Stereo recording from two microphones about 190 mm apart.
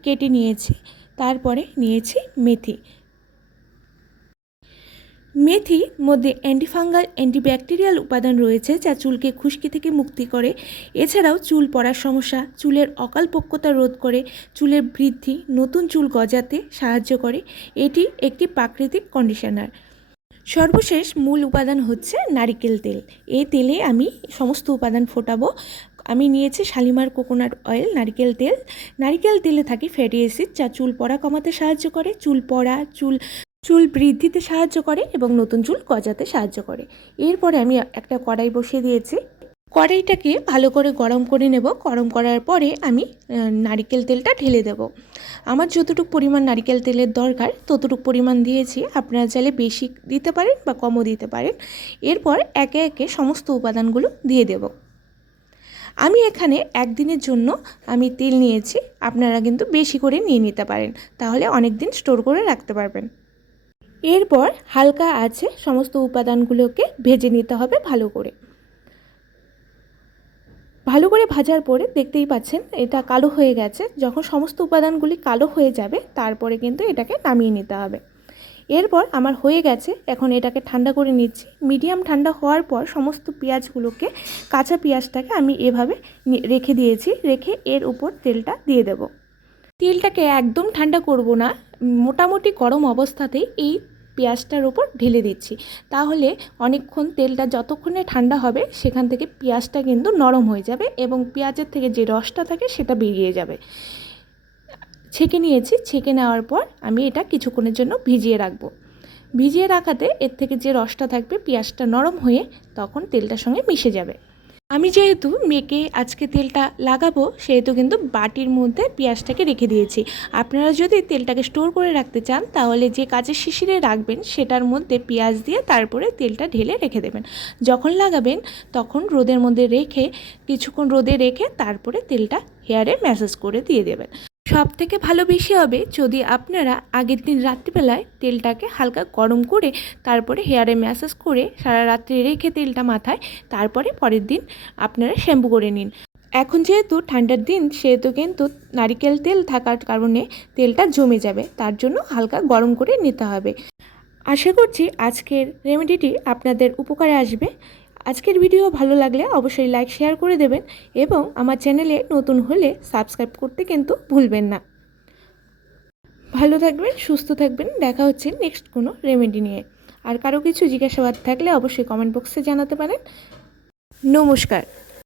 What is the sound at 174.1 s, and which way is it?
Speech, 45° right (ahead or behind).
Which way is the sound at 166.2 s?
35° right (ahead or behind).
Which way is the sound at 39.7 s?
30° right (ahead or behind).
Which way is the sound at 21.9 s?
40° right (ahead or behind).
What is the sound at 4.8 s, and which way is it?
A woman's voice, 30° right (ahead or behind).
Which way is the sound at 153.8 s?
35° right (ahead or behind).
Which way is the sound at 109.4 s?
20° right (ahead or behind).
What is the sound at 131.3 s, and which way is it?
Speech, 30° right (ahead or behind).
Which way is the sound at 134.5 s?
45° right (ahead or behind).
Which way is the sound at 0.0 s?
30° right (ahead or behind).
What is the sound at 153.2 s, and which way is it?
A woman's voice, 25° right (ahead or behind).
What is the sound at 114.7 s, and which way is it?
A woman's voice, 40° right (ahead or behind).